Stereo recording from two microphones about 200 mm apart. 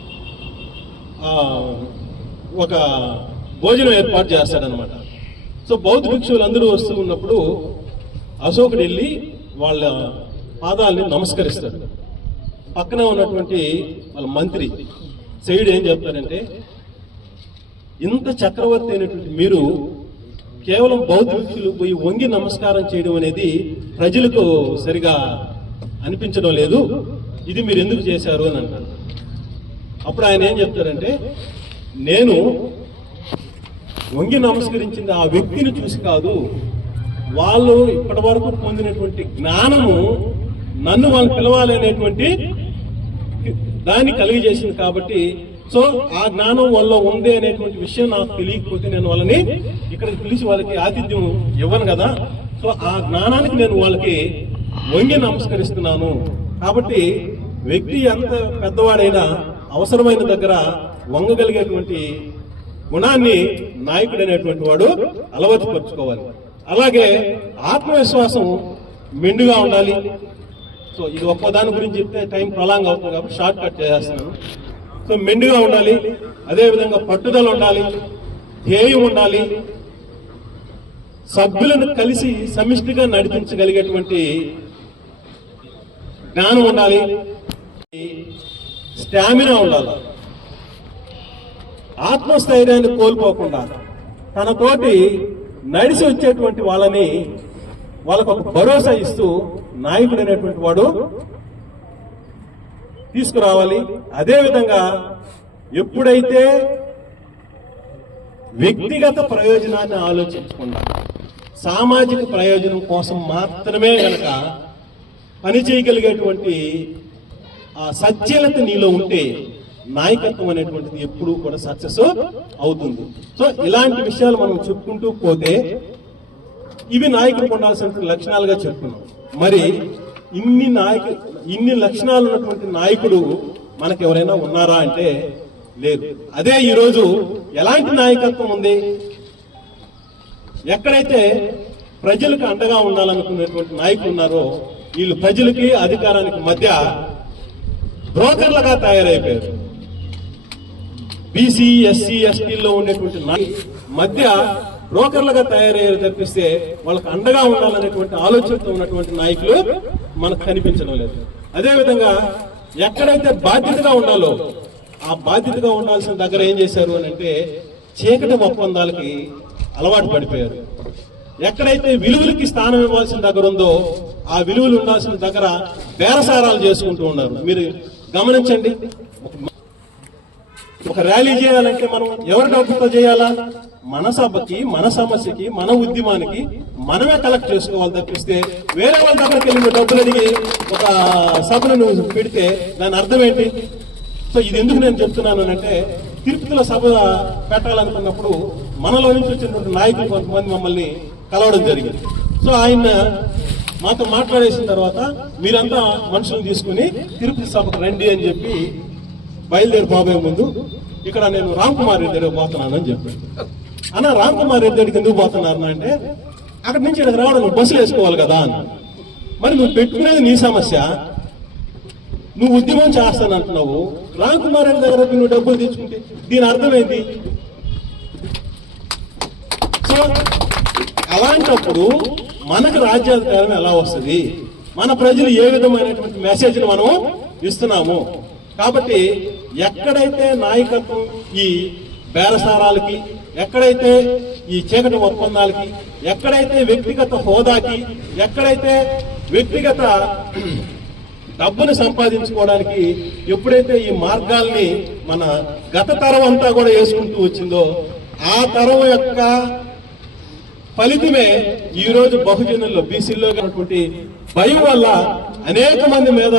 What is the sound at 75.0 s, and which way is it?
A man's voice, 50° right (ahead or behind).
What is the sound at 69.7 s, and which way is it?
A man's voice, 40° right (ahead or behind).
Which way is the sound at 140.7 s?
45° right (ahead or behind).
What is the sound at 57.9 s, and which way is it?
A man's voice, 45° right (ahead or behind).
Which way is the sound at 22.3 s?
40° right (ahead or behind).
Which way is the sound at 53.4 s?
45° right (ahead or behind).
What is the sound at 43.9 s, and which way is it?
A man's voice, 50° right (ahead or behind).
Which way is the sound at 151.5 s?
45° right (ahead or behind).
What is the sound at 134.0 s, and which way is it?
A man's voice, 45° right (ahead or behind).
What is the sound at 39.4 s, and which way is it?
A man's voice, 50° right (ahead or behind).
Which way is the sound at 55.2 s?
45° right (ahead or behind).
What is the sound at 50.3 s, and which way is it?
A man's voice, 50° right (ahead or behind).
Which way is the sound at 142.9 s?
35° right (ahead or behind).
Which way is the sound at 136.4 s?
40° right (ahead or behind).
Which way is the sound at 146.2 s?
40° right (ahead or behind).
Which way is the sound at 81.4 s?
40° right (ahead or behind).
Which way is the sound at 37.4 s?
50° right (ahead or behind).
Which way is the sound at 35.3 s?
50° right (ahead or behind).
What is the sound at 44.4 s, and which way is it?
A man's voice, 50° right (ahead or behind).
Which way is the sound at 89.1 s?
45° right (ahead or behind).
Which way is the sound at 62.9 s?
45° right (ahead or behind).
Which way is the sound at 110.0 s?
45° right (ahead or behind).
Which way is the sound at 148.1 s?
40° right (ahead or behind).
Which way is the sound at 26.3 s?
40° right (ahead or behind).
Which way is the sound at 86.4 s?
40° right (ahead or behind).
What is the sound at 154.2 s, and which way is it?
A man's voice, 50° right (ahead or behind).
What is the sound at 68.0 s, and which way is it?
A man's voice, 45° right (ahead or behind).